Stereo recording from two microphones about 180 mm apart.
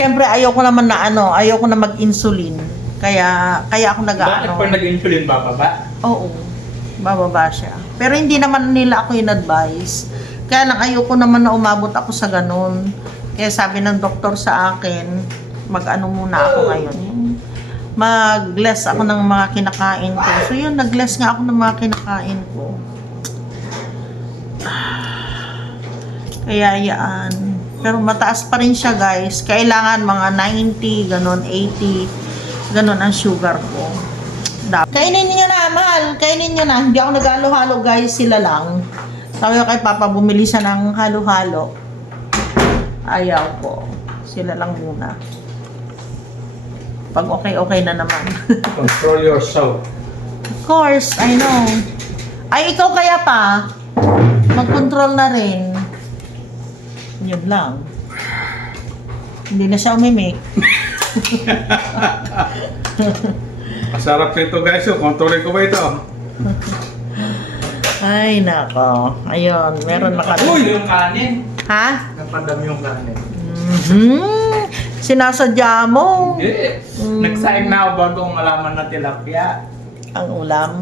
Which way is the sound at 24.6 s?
Centre (ahead or behind).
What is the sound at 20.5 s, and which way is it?
A woman's voice, 5° right (ahead or behind).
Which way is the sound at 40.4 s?
20° left (ahead or behind).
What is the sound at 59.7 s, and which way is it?
Speech, 35° left (ahead or behind).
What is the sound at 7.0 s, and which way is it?
A woman's voice, 5° right (ahead or behind).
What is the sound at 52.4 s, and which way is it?
Speech, 5° right (ahead or behind).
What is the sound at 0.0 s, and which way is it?
A man's voice, 20° left (ahead or behind).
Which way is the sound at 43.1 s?
10° left (ahead or behind).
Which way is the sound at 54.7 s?
Centre (ahead or behind).